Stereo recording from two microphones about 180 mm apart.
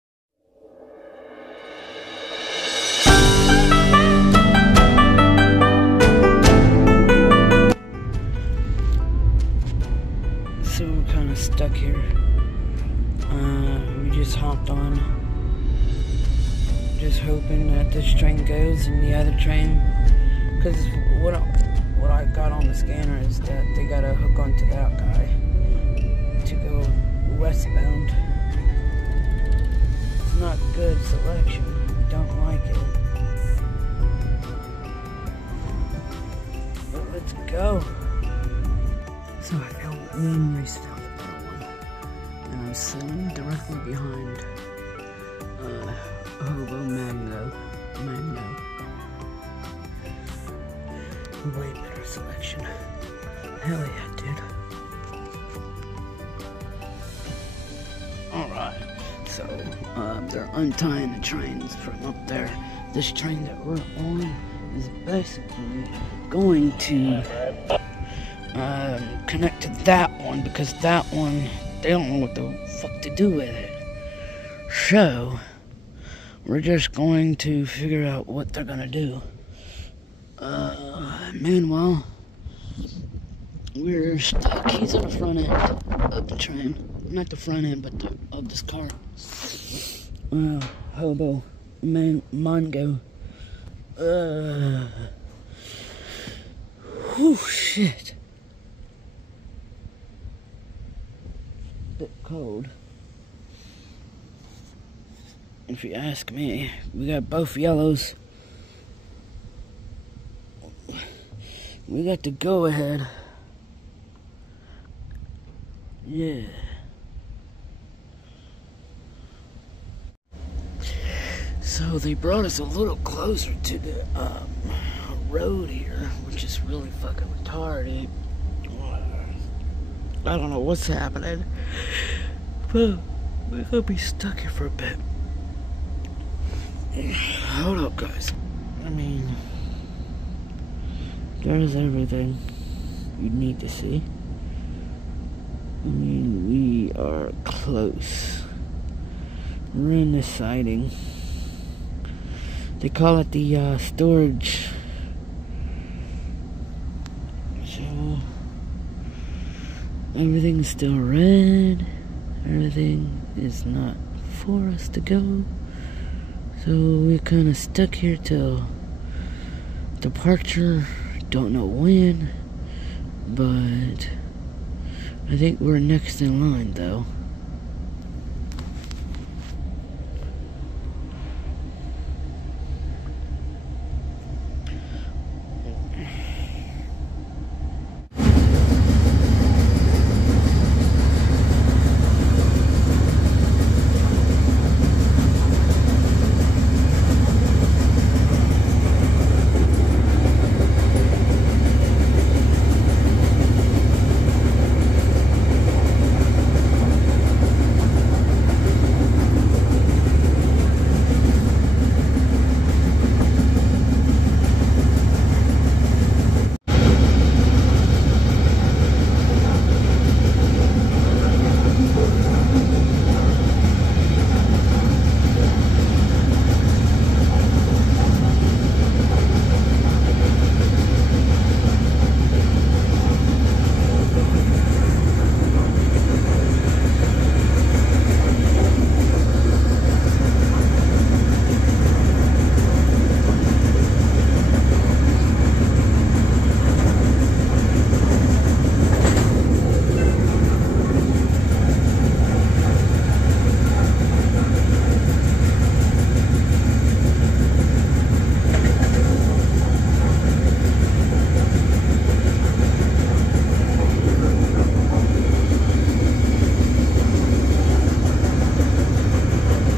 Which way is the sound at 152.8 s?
40° right (ahead or behind).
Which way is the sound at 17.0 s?
Centre (ahead or behind).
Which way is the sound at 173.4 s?
45° right (ahead or behind).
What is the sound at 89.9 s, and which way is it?
Speech, 45° right (ahead or behind).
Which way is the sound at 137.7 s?
10° right (ahead or behind).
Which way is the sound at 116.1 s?
10° right (ahead or behind).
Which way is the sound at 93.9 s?
85° right.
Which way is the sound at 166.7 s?
45° right (ahead or behind).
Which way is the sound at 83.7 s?
45° left (ahead or behind).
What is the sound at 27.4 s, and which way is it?
Speech, centre (ahead or behind).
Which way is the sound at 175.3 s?
45° right (ahead or behind).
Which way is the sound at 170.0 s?
45° right (ahead or behind).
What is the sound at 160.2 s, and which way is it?
Speech, 35° right (ahead or behind).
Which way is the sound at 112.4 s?
30° right (ahead or behind).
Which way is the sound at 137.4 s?
25° right (ahead or behind).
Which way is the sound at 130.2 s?
35° right (ahead or behind).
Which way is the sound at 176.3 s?
35° right (ahead or behind).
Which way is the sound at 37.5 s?
5° left (ahead or behind).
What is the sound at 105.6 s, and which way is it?
Speech, 40° right (ahead or behind).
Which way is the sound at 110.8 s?
65° right (ahead or behind).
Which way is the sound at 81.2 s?
10° left (ahead or behind).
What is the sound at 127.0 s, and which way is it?
Speech, 20° right (ahead or behind).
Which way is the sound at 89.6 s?
45° right (ahead or behind).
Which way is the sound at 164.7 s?
45° right (ahead or behind).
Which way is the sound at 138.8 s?
30° right (ahead or behind).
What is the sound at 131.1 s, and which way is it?
Speech, 15° right (ahead or behind).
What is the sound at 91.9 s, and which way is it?
Speech, 80° right.